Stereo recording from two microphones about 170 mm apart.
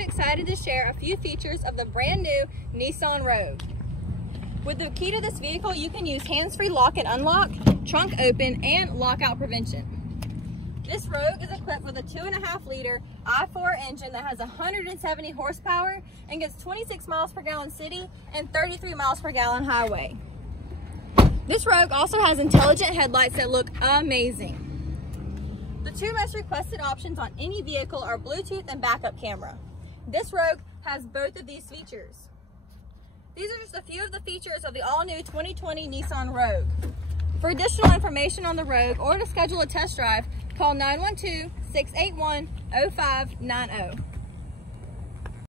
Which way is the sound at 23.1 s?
65° right (ahead or behind).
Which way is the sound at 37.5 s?
40° right (ahead or behind).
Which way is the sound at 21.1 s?
35° right (ahead or behind).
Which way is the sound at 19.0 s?
35° right (ahead or behind).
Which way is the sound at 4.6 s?
40° right (ahead or behind).